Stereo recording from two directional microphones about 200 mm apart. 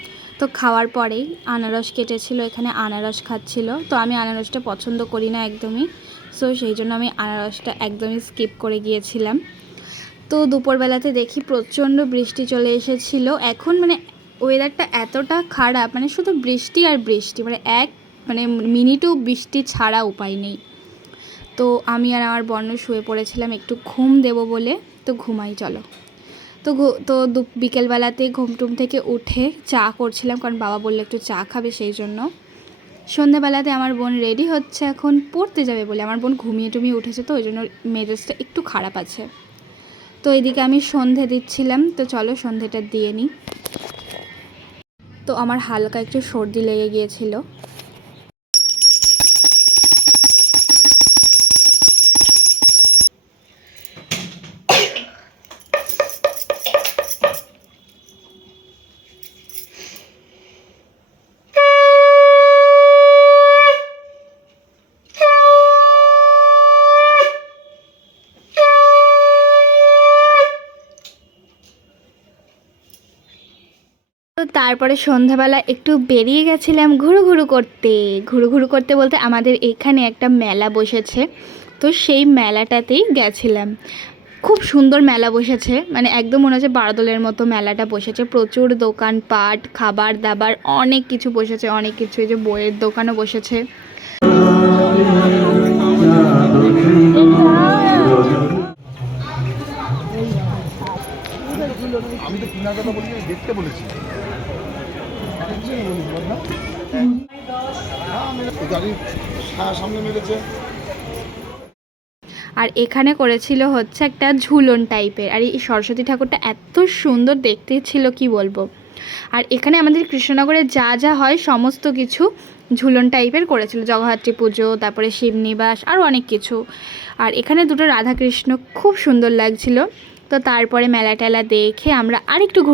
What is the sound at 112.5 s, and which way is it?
Speech, 20° right (ahead or behind).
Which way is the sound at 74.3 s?
20° right (ahead or behind).